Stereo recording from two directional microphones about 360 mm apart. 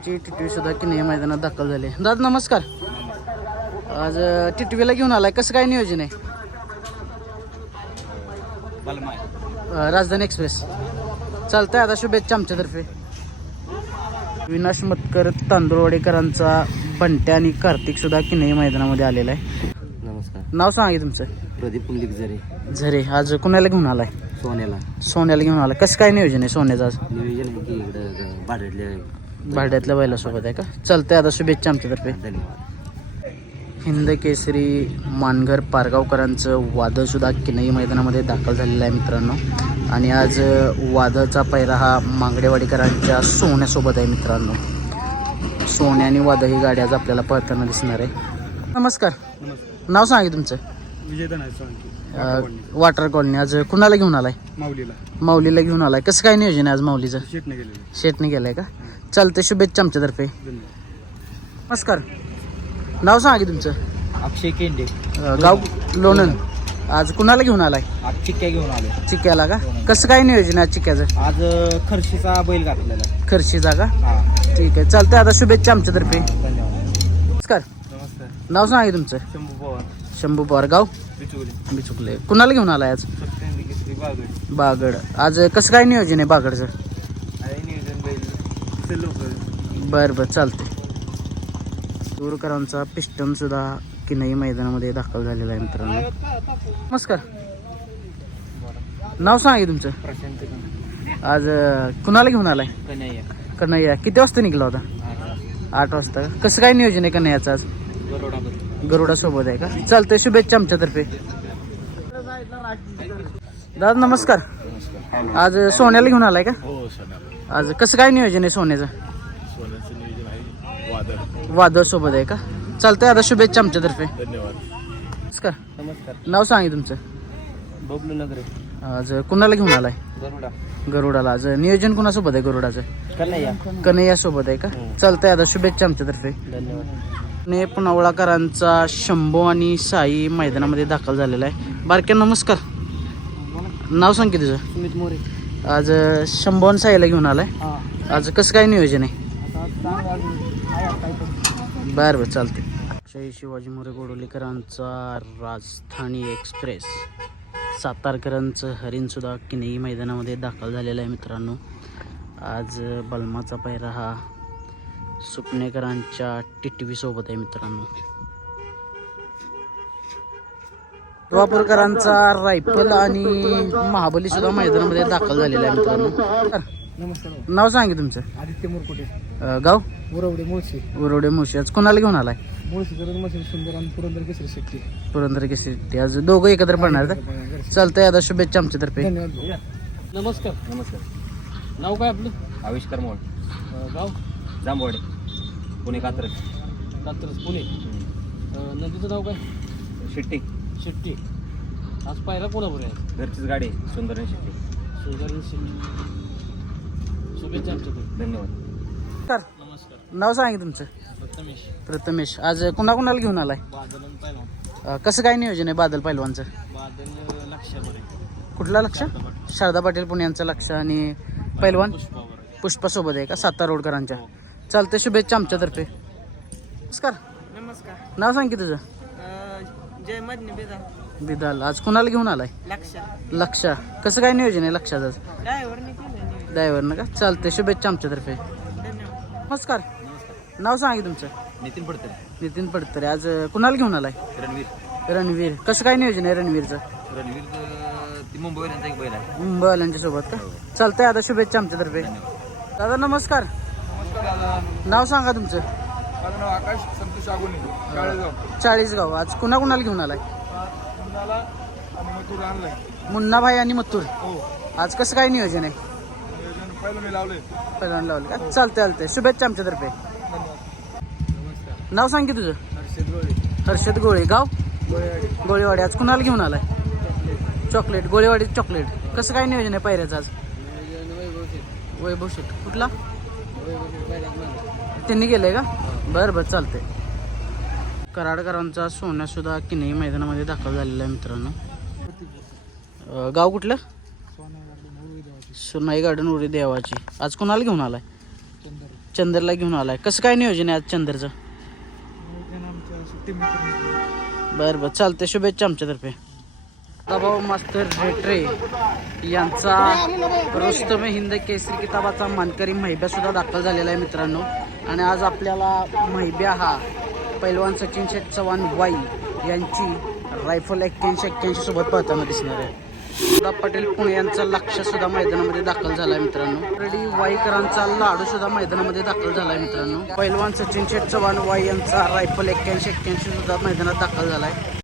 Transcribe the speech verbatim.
टिटवी सुद्धा किनई मैदानात दाखल झाले. दादा नमस्कार. आज टिटवीला घेऊन आलाय, कसं काय नियोजन आहे? राजधानी एक्सप्रेस चालतंय. आता शुभेच्छा आमच्यातर्फे. विनाश मतकर तांदूळवाडीकरांचा बंट्या आणि कार्तिक सुद्धा किनई मैदानामध्ये आलेला आहे. नमस्कार. नाव सांगा तुमचं? प्रदीप पुंडलिक झरे. झरे. आज कुणाला घेऊन आलाय? सोन्याला. सोन्याला घेऊन आलाय. कसं काय नियोजन आहे सोन्याचं आज? नियोजन आहे की इकडं भाड्यातल्या भाड्यातल्या बैलासोबत आहे का? चालतंय. आता शुभेच्छा आमच्यातर्फे. धन्यवाद. हिंद केसरी मानगर पारगावकरांचं वादळ सुद्धा किनई मैदानामध्ये दाखल झालेलं आहे मित्रांनो. आणि आज वादळचा पहिरा हा मांगडेवाडीकरांच्या सोन्यासोबत आहे मित्रांनो. सोन्या आणि वादळ ही गाडी आज आपल्याला पळताना दिसणार आहे. नमस्कार. नमस्कार. नाव सांगा तुमचं? विजय धनाजी. Water colony. आज कुणाला घेऊन आलाय? माऊलीला. माऊलीला घेऊन आलाय. कसं काय नियोजन आहे आज माऊलीचं? शेटने गेलेलं. शेटने गेलाय का? चालतंय. शुभेच्छा आमच्यातर्फे. नमस्कार. नाव सांगा तुमचं? अक्षय केंडे. गाव लोणंद. आज कुणाला घेऊन आलाय? आज चिक्क्या घेऊन आलाय. चिक्क्याला का? कसं काय नियोजन आहे आज चिक्क्याचं? आज खर्शीचा बैल घातलेला. खर्शीचा का? ठीक आहे. चालतंय. आता शुभेच्छा आमच्यातर्फे. नमस्कार. नमस्कार. नाव सांगा तुमचं? शंभू पवार. शंभू पवार. गाव बिचुकले. बिचुकले. कुणाला घेऊन आलाय आज? बागड. बागड. आज कसं काय नियोजन आहे बागडचं? बरं बरं चालते. दूरकरांचा पिस्टन सुद्धा किनई मैदानामध्ये दाखल झालेला आहे मित्रांनो. नमस्कार. नाव सांगा तुमचं? प्रशांत. आज कुणाला घेऊन आलाय? कन्हैया. कन्हैया. किती वाजता निघला होता? आठ वाजता. कसं काय नियोजन आहे कन्हैयाचं आज? गरुडा. गरुडा सोबत आहे का? चालतंय. शुभेच्छा आमच्यातर्फे. दादा नमस्कार. आज सोन्याला घेऊन आलाय का? हो सोन्याला. आज कसं काय नियोजन आहे सोन्याचं? सोन्याचं नियोजन आहे वादळ. वादळ सोबत आहे का? चालतंय. आता शुभेच्छा आमच्यातर्फे. धन्यवाद. नमस्कार. नमस्कार. नाव सांगा तुमचं? बबलू नगरे. आज कुणाला घेऊन आलाय? गरुडा. गरुडाला. आज नियोजन कुणासोबत आहे गरुडाचं? कन्हैया. कन्हैया सोबत आहे का? चालतंय. आता शुभेच्छा आमच्यातर्फे. धन्यवाद. ने पुनावळाकरांचा शंभू आणि साई मैदानामध्ये दाखल झालेला आहे. बारक्या नमस्कार. नाव सांग की तुझं? सुमित मोरे. आज शंभू आणि साईला घेऊन आलाय. आज कसं काय नियोजन आहे? बरं बरं चालते. अक्षय शिवाजी मोरे गोडोलीकरांचा राजधानी एक्सप्रेस. सातारकरांचं हरिणसुद्धा किनई मैदानामध्ये दाखल झालेलं आहे मित्रांनो. आज बलमाचा पहिरा हा सुपणेकरांच्या टिटवीसोबत आहे मित्रांनो. वापरकरांचा रायफल आणि महाबली सुद्धा मैदानामध्ये दाखल झालेला आहे मित्रांनो. नमस्कार. नाव सांगे तुमचं? आदित्य मुरकुटे. गाव? उरवडे मुळशी. उरवडे मुळशी. आज कोणाला घेऊन आलाय? मुळशी सुंदर आणि पुरंदर केसरी शेट्टी. पुरंदर केसरी शेट्टी. आज दोघं एकत्र पडणार का? चालतंय. आता शुभेच्छा आमच्यातर्फे. नमस्कार. नमस्कार. नाव काय आपलं? आविष्कार मोड. गाव? जांभवडे. पुणे. कात्रज. कात्रज पुणे. नदीचं नाव काय? शेट्टी. शेट्टी. आज पायरा कोणाबरोबर आहे? घरचीच गाडी. सुंदर शेट्टी. सुंदर शेट्टी. शुभेच्छा आमच्याकडे. धन्यवाद. नमस्कार. नाव सांगे तुमचं? प्रथमेश. प्रथमेश. आज कुणा कुणाला घेऊन आलाय? बादल पहिलवान. कसं काय नियोजन आहे बादल पहिलवानचं? बादल लक्ष. कुठला लक्ष? शारदा पाटील पुणे यांचं लक्ष आणि पहिलवान पुष्पा सोबत आहे का? सातारा रोडकरांच्या. चालतंय. शुभेच्छा आमच्यातर्फे. नमस्कार. नमस्कार. नाव सांग की तुझं? जय मदनी बिदाल. बिदाल. आज कुणाला घेऊन आलाय? लक्ष. लक्ष. कसं काय नियोजन आहे लक्षात? आज ड्रायव्हर ना का? चालतंय. शुभेच्छा आमच्यातर्फे. नमस्कार. नाव सांगे तुमचं? नितीन पडतरे. नितीन पडतरे. आज कुणाला घेऊन आलाय? रणवीर. रणवीर. कसं काय नियोजन आहे रणवीरचं? रणवीर मुंबईवाल्यांचा एक बैल आहे. मुंबईवाल्यांच्या सोबत का? चालतंय. आता शुभेच्छा आमच्यातर्फे. दादा नमस्कार. नाव सांगा तुमचं? माझं नाव आकाश संतोष आगोने. चाळीसगाव. चाळीसगाव. आज कुणा कुणाला घेऊन आलाय? मुन्ना भाई आणि मथुर. आज कसं काय नियोजन आहे? पहिलं लावले. पहिलं लावले का? चालतंय. चालतंय. शुभेच्छा आमच्यातर्फे. नाव सांग की तुझं? हर्षद गोळे. हर्षद गोळे. गाव? गोळेवाडी. आज कुणाला घेऊन आलाय? चॉकलेट. गोळेवाडी चॉकलेट. कसं काय नियोजन आहे पायऱ्याचं आज? वैभव शेट. कुठला? त्यांनी गेलंय का? बरं बरं. चालतंय. कराडकरांचा सोन्या सुद्धा किनई मैदानामध्ये दाखल झालेला आहे मित्रांनो. गाव कुठलं? सोनाई गार्डन उरी देवाची. आज कोणाला घेऊन आलाय? चंदरला घेऊन आलाय. कसं काय नियोजन आहे आज चंदरचं? बरं बरं. चालतंय. शुभेच्छा आमच्यातर्फे. दबाव मास्तर रेट्रे यांचा रुस्तम हिंद केसरी किताबाचा मानकरी महिब्या सुद्धा दाखल झालेला आहे मित्रांनो. आणि आज आपल्याला महिब्या हा पैलवान सचिन शेठ चव्हाण वाई यांची रायफल एक्क्याऐंशी एक्क्याऐंशी सोबत पळताना दिसणार आहे. सुधा पाटील पुणे यांचा लक्ष सुद्धा मैदानामध्ये दाखल झाला आहे मित्रांनो. ऑलरेडी वाईकरांचा लाडू सुद्धा मैदानामध्ये दाखल झाला आहे मित्रांनो. पैलवान सचिन शेठ चव्हाण वाई यांचा रायफल एक्क्याऐंशी एक्क्याऐंशी सुद्धा मैदानात दाखल झाला आहे.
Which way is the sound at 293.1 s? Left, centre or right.
Centre.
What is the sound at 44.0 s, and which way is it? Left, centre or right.
Speech, left.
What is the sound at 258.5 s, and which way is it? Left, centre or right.
Speech, centre.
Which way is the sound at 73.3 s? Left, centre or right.
Centre.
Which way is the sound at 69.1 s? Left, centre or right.
Centre.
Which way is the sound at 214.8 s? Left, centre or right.
Centre.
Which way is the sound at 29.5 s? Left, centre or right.
Centre.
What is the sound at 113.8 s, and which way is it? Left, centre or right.
Speech, centre.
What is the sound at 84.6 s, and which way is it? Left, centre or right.
Speech, centre.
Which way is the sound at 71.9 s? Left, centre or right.
Centre.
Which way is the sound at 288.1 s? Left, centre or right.
Centre.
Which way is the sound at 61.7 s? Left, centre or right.
Centre.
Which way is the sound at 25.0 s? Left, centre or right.
Centre.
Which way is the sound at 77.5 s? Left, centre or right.
Centre.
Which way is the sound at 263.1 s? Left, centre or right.
Centre.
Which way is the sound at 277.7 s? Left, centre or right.
Centre.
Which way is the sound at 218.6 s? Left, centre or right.
Centre.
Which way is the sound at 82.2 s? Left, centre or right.
Centre.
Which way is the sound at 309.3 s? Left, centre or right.
Centre.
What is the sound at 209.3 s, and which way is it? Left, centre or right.
Speech, centre.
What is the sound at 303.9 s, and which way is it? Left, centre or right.
Vehicle, right.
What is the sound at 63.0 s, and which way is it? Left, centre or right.
Speech, centre.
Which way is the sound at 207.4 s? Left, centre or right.
Centre.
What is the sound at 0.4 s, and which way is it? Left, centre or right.
Speech, centre.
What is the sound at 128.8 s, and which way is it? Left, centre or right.
Speech, centre.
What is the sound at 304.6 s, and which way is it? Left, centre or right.
Speech, centre.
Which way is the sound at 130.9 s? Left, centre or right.
Centre.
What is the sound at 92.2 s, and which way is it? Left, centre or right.
Speech, centre.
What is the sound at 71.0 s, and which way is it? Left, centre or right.
Speech, left.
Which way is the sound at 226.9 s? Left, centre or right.
Centre.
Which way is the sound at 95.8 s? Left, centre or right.
Left.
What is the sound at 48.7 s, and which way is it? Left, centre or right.
Speech, centre.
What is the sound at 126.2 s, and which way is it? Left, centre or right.
Speech, centre.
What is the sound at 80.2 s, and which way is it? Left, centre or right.
Speech, centre.